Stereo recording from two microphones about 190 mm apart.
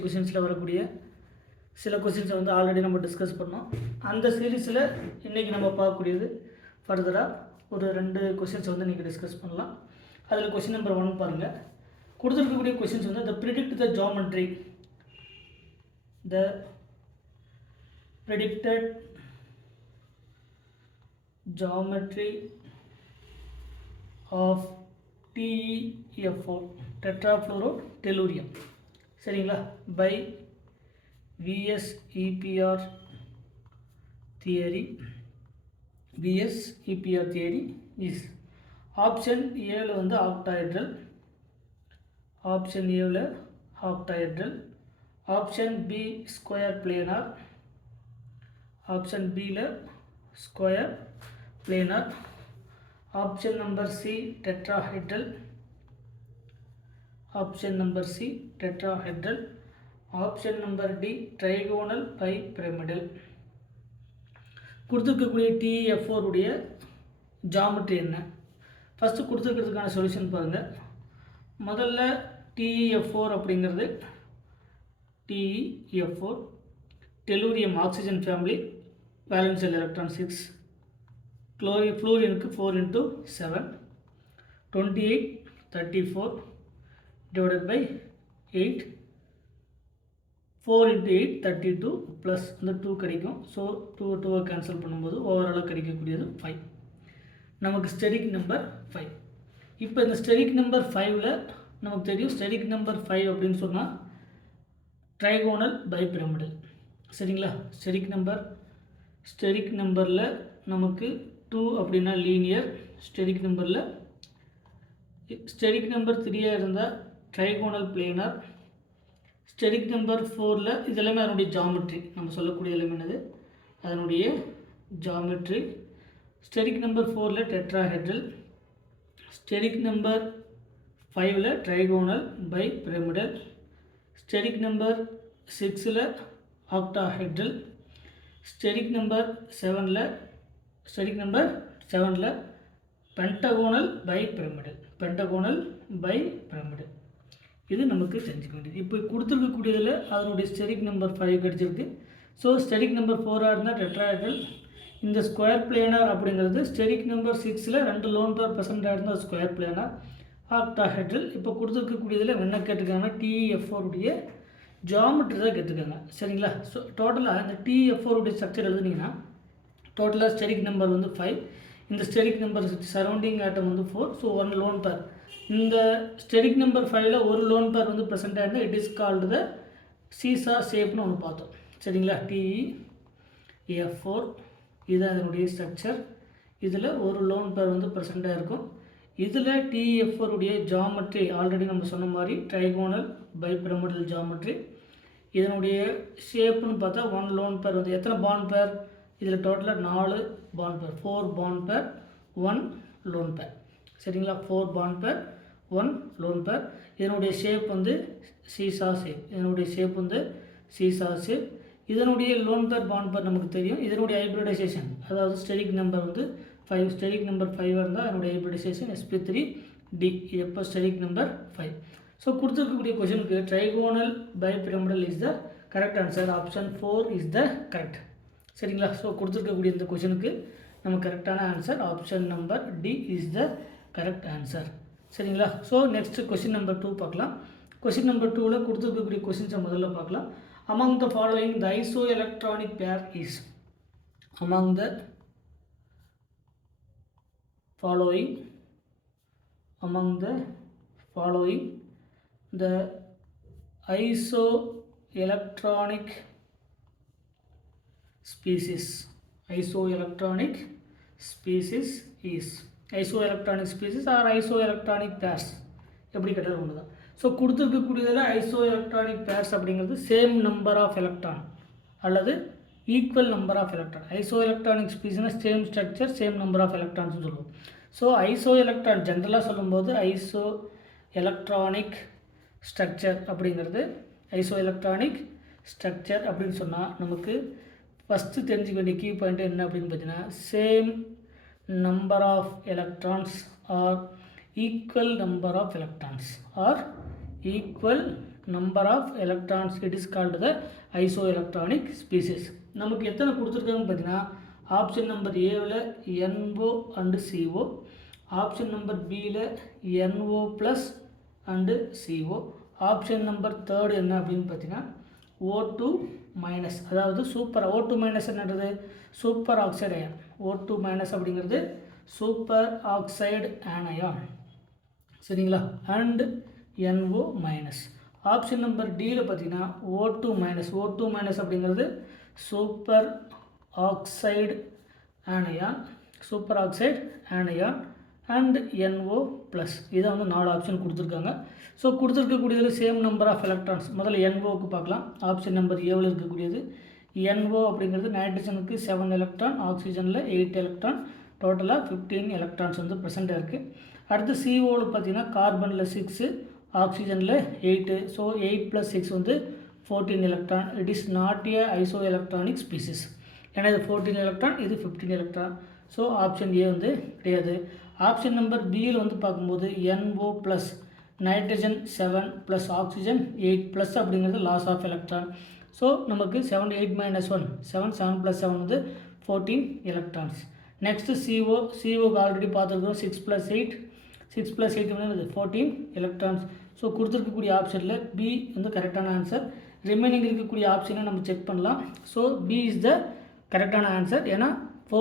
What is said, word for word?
கொஷின்ஸில் வரக்கூடிய சில கொஷின்ஸை வந்து ஆல்ரெடி நம்ம டிஸ்கஸ் பண்ணோம். அந்த சீரீஸில் இன்றைக்கி நம்ம பார்க்கக்கூடியது ஃபர்தராக ஒரு ரெண்டு கொஷின்ஸை வந்து இன்றைக்கி டிஸ்கஸ் பண்ணலாம். அதில் கொஷின் நம்பர் ஒன் பாருங்கள். கொடுத்துருக்கக்கூடிய கொஷின்ஸ் வந்து த predict the geometry the predicted geometry of T E F O tetrafluorotellurium சரிங்களா by V S E P R theory V S E P R theory is option A ல வந்து octahedral, option A ல octahedral, option B square planar, option B ல square planar, option number C tetrahedral, option number C tetrahedral, option number D trigonal bipyramidal. கொடுத்துருக்கக்கூடிய T E F O உடைய geometry என்ன? First கொடுத்துருக்கிறதுக்கான solution பாருங்கள். முதல்ல T E F O அப்படிங்கிறது T E F O tellurium oxygen family valence electron six, fluorine four into seven, twenty-eight, thirty-four divided by eight, four into eight, thirty-two plus the two கிடைக்கும். So two டூவை cancel பண்ணும்போது ஓவராலாக கிடைக்கக்கூடியது five. நமக்கு steric number five. இப்போ இந்த steric number ஃபைவ்ல நமக்கு தெரியும் ஸ்டெரிக் நம்பர் ஃபைவ் அப்படின்னு சொன்னால் ட்ரைகோனல் பைபிரமிடல் சரிங்களா. ஸ்டெரிக் நம்பர் ஸ்டெரிக் நம்பரில் நமக்கு டூ அப்படின்னா லீனியர், ஸ்டெரிக் நம்பரில் ஸ்டெரிக் நம்பர் த்ரீயாக இருந்தால் ட்ரைகோனல் பிளேனார், ஸ்டெரிக் நம்பர் ஃபோரில் இது எல்லாமே அதனுடைய ஜாமெட்ரி நம்ம சொல்லக்கூடிய எல்லாமே என்னது அதனுடைய ஜாமெட்ரி. ஸ்டெரிக் நம்பர் ஃபோரில் டெட்ராஹெட்ரல், ஸ்டெரிக் நம்பர் ஃபைவ்ல trigonal by pyramidal, steric number சிக்ஸில் ஆக்டாஹெட்ரல், ஸ்டெரிக் நம்பர் செவனில் ஸ்டெரிக் நம்பர் செவனில் pentagonal by pyramidal, pentagonal by pyramidal. இது நமக்கு தெரிஞ்சுக்க வேண்டியது. இப்போ கொடுத்துருக்கக்கூடியதில் அதனுடைய ஸ்டெரிக் நம்பர் ஃபைவ் கிடச்சிருக்கு. ஸோ ஸ்டெரிக் நம்பர் ஃபோராக இருந்தால் டெட்ராஹெட்ரல், இந்த ஸ்கொயர் பிளேனார் அப்படிங்கிறது ஸ்டெரிக் நம்பர் சிக்ஸில் ரெண்டு லோன் பேர் பெர்சென்டாக இருந்தால் ஸ்கொயர் பிளேனார் ஆக்டாஹெட்ரல். இப்போ கொடுத்துருக்கக்கூடியதில் என்ன கேட்டிருக்காங்கன்னா T E F O உடைய ஜாமெட்ரி தான் கேட்டிருக்காங்க சரிங்களா. ஸோ டோட்டலாக இந்த T E F O உடைய ஸ்ட்ரக்சர் எழுதுனீங்கன்னா டோட்டலாக ஸ்டெரிக் நம்பர் வந்து ஃபைவ், இந்த ஸ்டெரிக் நம்பர் சரௌண்டிங் ஆட்டம் வந்து four. So one lone pair, இந்த ஸ்டெரிக் நம்பர் ஃபைவ்ல ஒரு லோன் பேர் வந்து ப்ரெசென்ட்டாக இருந்தால் it is called the seesaw ஷேப்னு ஒன்று பார்த்தோம் சரிங்களா. T E F O இது அதனுடைய ஸ்ட்ரக்சர். இதில் ஒரு லோன் பேர் வந்து ப்ரெசென்ட்டாக இருக்கும். இதில் T E F O உடைய ஜாமெட்ரி ஆல்ரெடி நம்ம சொன்ன மாதிரி ட்ரைகோனல் பைபிரமிடல் ஜாமெட்ரி. இதனுடைய ஷேப்புன்னு பார்த்தா ஒன் லோன் பேர் வந்து எத்தனை பாண்ட் பேர், இதில் டோட்டலாக நாலு பாண்ட் பேர், ஃபோர் பாண்ட் பேர், ஒன் லோன் பேர். சரிங்களா. ஃபோர் பாண்ட் பேர், ஒன் லோன் பேர். இதனுடைய ஷேப் வந்து சீசா ஷேப். இதனுடைய ஷேப் வந்து சீசா ஷேப். இதனுடைய லோன் பேர் பாண்ட் பேர் நமக்கு தெரியும். இதனுடைய ஹைப்ரிடைசேஷன் அதாவது ஸ்டெரிக் நம்பர் வந்து ஃபைவ். ஸ்டெரிக் நம்பர் ஃபைவ் இருந்தால் அதனுடைய ஹைப்ரிடைசேஷன் எஸ்பி த்ரீ டி. இது எப்போ ஸ்டெரிக் நம்பர் ஃபைவ். ஸோ கொடுத்துருக்கக்கூடிய கொஷனுக்கு trigonal bipyramidal is the correct answer. Option four is the correct. சரிங்களா. ஸோ கொடுத்துருக்கக்கூடிய இந்த கொஷனுக்கு நம்ம கரெக்டான answer option number D is the correct answer. சரிங்களா. So next question number two பார்க்கலாம். கொஷின் நம்பர் டூவில் கொடுத்துருக்கக்கூடிய கொஷின்ஸை முதல்ல பார்க்கலாம். Among the following the isoelectronic pair is. Among the following among the following the isoelectronic species isoelectronic species is isoelectronic species or isoelectronic pairs எப்படி கேட்டாலும் ஒன்று தான். So கொடுத்துருக்கக்கூடியதில் iso electronic purse அப்படிங்கிறது சேம் நம்பர் ஆஃப் எலக்ட்ரான் அல்லது equal number of electron. Iso electronic ஸ்பீஸ்னால் same structure same number of எலக்ட்ரான்ஸ்னு சொல்லுவோம். So iso electron ஜென்ரலாக சொல்லும்போது iso electronic structure அப்படிங்கிறது ஐசோ எலக்ட்ரானிக் ஸ்ட்ரக்சர் அப்படின்னு சொன்னால் நமக்கு ஃபஸ்ட்டு தெரிஞ்சுக்க வேண்டிய கீ பாயிண்ட் என்ன அப்படின்னு பார்த்தீங்கன்னா same number of electrons R equal number of electrons or equal number of electrons, it is called the isoelectronic species. நமக்கு எத்தனை கொடுத்துருக்காங்க பார்த்தீங்கன்னா option number ஏவில் NO and CO, option number பியில் NO plus and CO, option number third என்ன அப்படின்னு பார்த்தீங்கன்னா ஓ two minus, அதாவது super ஓ two minus என்னன்றது சூப்பர் ஆக்சைடு அயான். ஓ டூ மைனஸ் அப்படிங்கிறது சூப்பர் ஆக்சைடு ஆனயான். சரிங்களா. And NO minus. Option number டியில் பார்த்தீங்கன்னா ஓ டூ மைனஸ், ஓ டூ மைனஸ் அப்படிங்கிறது super oxide anion, super oxide anion and NO plus. இதை வந்து நாலு ஆப்ஷன் கொடுத்துருக்காங்க. So கொடுத்துருக்கக்கூடியதில் same number of electrons. முதல்ல என்ஓக்கு பார்க்கலாம். ஆப்ஷன் நம்பர் ஏவில் இருக்கக்கூடியது என்ஓ அப்படிங்கிறது நைட்ரஜனுக்கு செவன் எலக்ட்ரான், ஆக்சிஜனில் எயிட் எலக்ட்ரான், டோட்டலாக ஃபிஃப்டீன் எலக்ட்ரான்ஸ் வந்து ப்ரெசென்ட்டாக இருக்குது. அடுத்து சிஓவில் பார்த்தீங்கன்னா கார்பனில் six, ஆக்சிஜனில் eight. So eight plus six வந்து fourteen electron. It is not a iso electronic species. ஏன்னா இது ஃபோர்டீன் எலக்ட்ரான், இது fifteen electron. So option A வந்து கிடையாது. ஆப்ஷன் நம்பர் பியில் வந்து பார்க்கும்போது NO plus nitrogen seven plus oxygen eight plus அப்படிங்கிறது லாஸ் ஆஃப் எலக்ட்ரான். ஸோ நமக்கு seven eight minus one seven, seven plus seven வந்து fourteen electrons. Next CO, சிஓக்கு already பார்த்துருக்கோம் six plus eight, six plus eight வந்து fourteen electrons. So கொடுத்துருக்கக்கூடிய ஆப்ஷனில் B வந்து கரெக்டான answer. Remaining இருக்கக்கூடிய ஆப்ஷனை நம்ம செக் பண்ணலாம். ஸோ பி இஸ் த கரெக்டான ஆன்சர். ஏன்னா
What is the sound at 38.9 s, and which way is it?
Speech, 55° left (ahead or behind).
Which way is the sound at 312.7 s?
45° left (ahead or behind).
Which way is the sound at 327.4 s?
45° left (ahead or behind).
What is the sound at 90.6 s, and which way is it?
Speech, 45° left (ahead or behind).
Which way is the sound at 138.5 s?
40° left (ahead or behind).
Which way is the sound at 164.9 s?
45° left (ahead or behind).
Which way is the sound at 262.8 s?
50° left (ahead or behind).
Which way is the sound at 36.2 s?
55° left (ahead or behind).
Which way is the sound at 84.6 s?
50° left (ahead or behind).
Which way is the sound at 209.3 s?
45° left (ahead or behind).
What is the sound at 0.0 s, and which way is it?
A man's voice, 50° left (ahead or behind).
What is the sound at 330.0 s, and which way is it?
Speech, 45° left (ahead or behind).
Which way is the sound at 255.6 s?
55° left (ahead or behind).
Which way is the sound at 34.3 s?
55° left (ahead or behind).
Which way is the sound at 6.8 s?
60° left (ahead or behind).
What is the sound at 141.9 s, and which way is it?
Speech, 45° left (ahead or behind).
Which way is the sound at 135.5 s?
40° left (ahead or behind).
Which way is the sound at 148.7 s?
45° left (ahead or behind).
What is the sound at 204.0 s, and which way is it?
Speech, 45° left (ahead or behind).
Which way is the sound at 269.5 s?
45° left (ahead or behind).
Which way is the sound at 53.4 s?
50° left (ahead or behind).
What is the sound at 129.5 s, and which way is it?
Speech, 40° left (ahead or behind).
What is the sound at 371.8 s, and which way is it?
Speech, 40° left (ahead or behind).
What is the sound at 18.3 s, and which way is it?
Speech, 60° left (ahead or behind).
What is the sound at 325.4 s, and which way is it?
Speech, 45° left (ahead or behind).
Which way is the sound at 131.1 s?
40° left (ahead or behind).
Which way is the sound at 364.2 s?
45° left (ahead or behind).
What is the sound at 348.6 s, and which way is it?
Speech, 40° left (ahead or behind).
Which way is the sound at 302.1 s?
40° left (ahead or behind).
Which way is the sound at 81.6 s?
45° left (ahead or behind).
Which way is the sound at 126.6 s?
40° left (ahead or behind).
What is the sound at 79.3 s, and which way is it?
Speech, 45° left (ahead or behind).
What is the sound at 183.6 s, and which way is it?
Speech, 45° left (ahead or behind).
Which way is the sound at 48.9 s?
55° left (ahead or behind).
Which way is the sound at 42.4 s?
55° left (ahead or behind).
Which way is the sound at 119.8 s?
45° left (ahead or behind).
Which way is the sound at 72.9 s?
45° left (ahead or behind).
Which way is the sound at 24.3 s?
50° left (ahead or behind).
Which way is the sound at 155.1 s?
45° left (ahead or behind).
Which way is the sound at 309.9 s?
45° left (ahead or behind).